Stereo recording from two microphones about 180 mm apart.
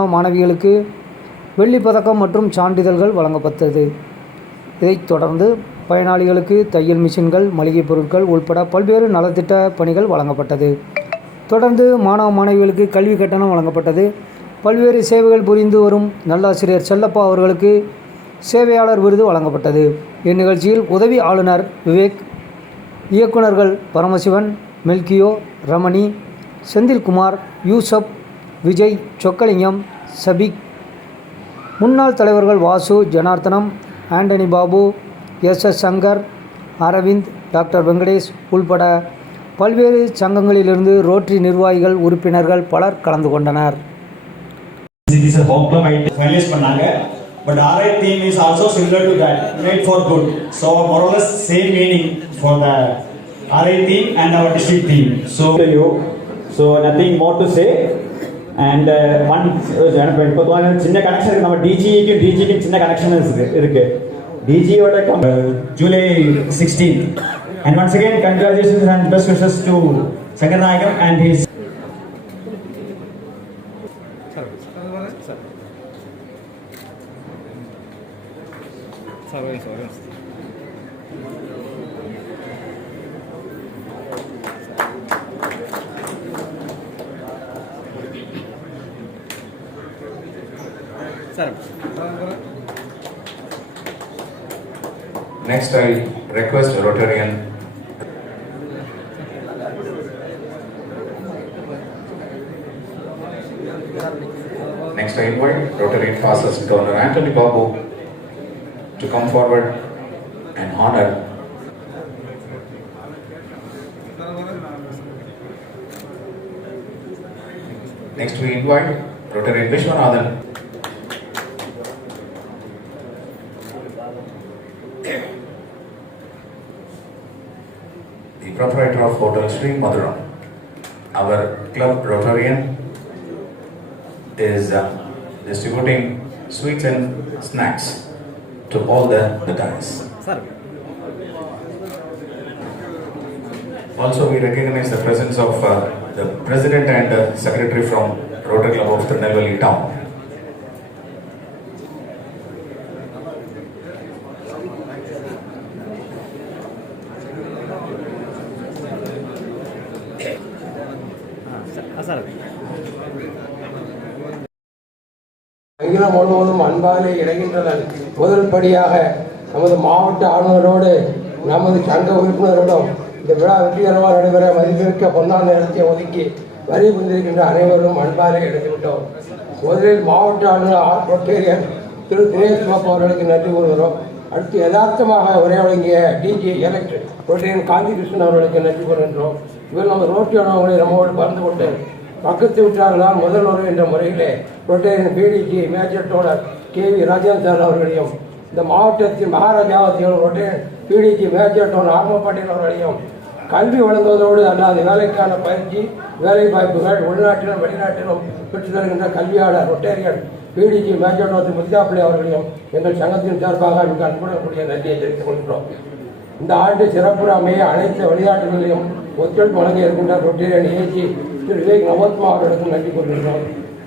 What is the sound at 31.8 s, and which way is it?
A man's voice, 20° left (ahead or behind).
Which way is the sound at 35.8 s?
25° left (ahead or behind).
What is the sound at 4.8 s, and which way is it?
Speech, 30° left (ahead or behind).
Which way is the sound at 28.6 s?
25° left (ahead or behind).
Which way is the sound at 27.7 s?
Centre (ahead or behind).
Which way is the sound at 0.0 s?
25° left (ahead or behind).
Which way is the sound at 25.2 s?
20° left (ahead or behind).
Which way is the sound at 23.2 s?
20° left (ahead or behind).